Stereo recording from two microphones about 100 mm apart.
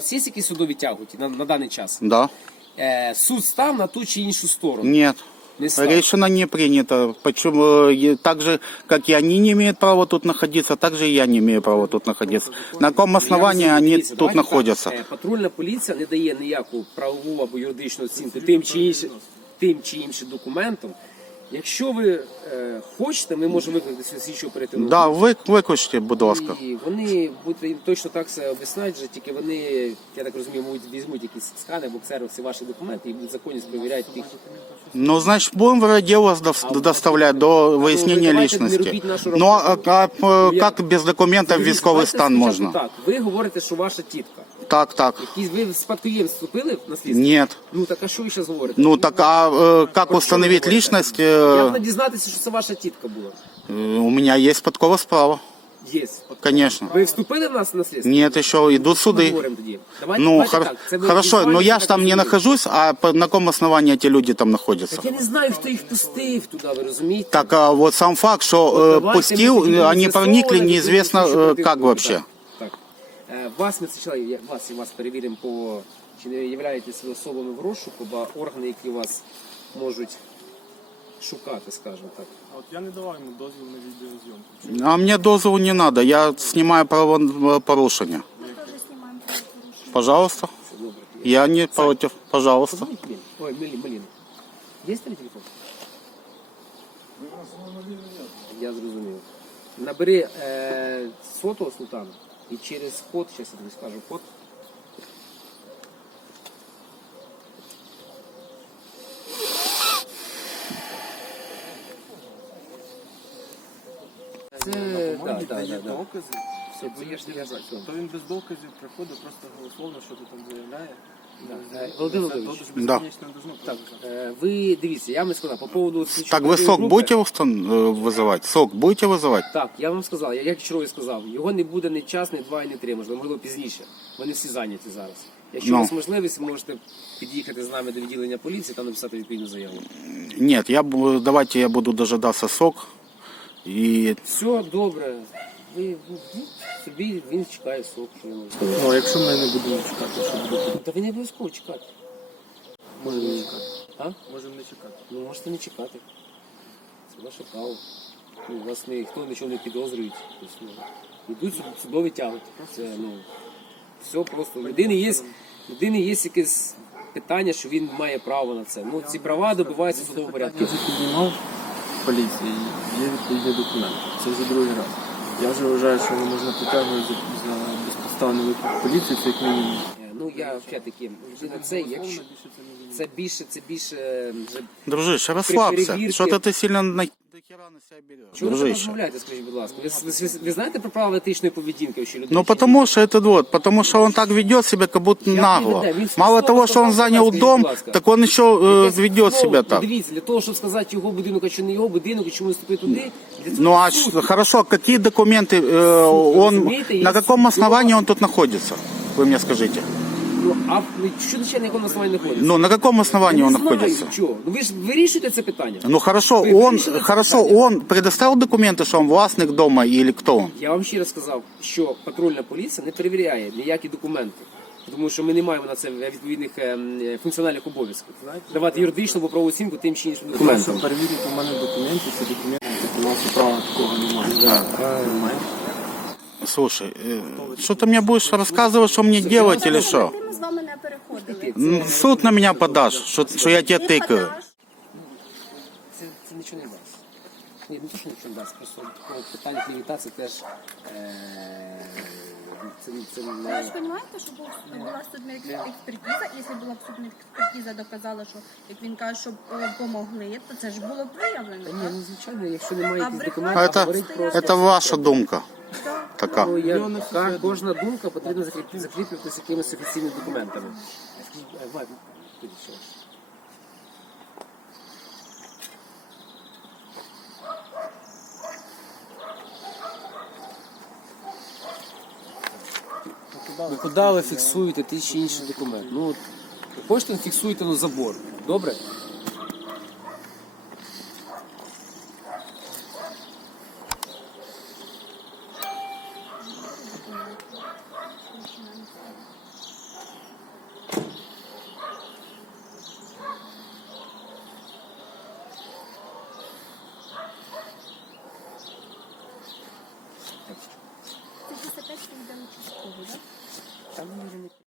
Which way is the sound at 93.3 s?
15° left (ahead or behind).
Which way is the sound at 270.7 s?
Centre (ahead or behind).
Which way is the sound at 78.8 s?
30° left (ahead or behind).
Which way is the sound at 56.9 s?
25° left (ahead or behind).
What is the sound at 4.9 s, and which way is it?
Speech, 10° left (ahead or behind).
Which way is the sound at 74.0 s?
25° left (ahead or behind).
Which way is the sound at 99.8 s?
20° left (ahead or behind).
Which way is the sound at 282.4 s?
50° right (ahead or behind).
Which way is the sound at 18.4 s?
15° left (ahead or behind).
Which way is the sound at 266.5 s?
10° left (ahead or behind).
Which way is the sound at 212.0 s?
15° left (ahead or behind).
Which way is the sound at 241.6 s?
25° left (ahead or behind).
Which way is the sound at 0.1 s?
50° left (ahead or behind).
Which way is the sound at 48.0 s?
20° left (ahead or behind).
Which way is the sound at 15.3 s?
20° left (ahead or behind).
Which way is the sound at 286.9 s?
45° left (ahead or behind).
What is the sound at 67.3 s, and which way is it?
Speech, centre (ahead or behind).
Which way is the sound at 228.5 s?
15° left (ahead or behind).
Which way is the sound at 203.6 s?
10° left (ahead or behind).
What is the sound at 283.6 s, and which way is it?
Speech, 35° left (ahead or behind).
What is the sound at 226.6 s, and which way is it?
Speech, 15° left (ahead or behind).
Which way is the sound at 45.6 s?
20° left (ahead or behind).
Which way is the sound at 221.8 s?
Centre (ahead or behind).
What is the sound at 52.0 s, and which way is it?
Speech, 25° left (ahead or behind).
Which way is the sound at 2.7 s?
45° left (ahead or behind).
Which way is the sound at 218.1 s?
5° left (ahead or behind).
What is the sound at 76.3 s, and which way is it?
Speech, 5° right (ahead or behind).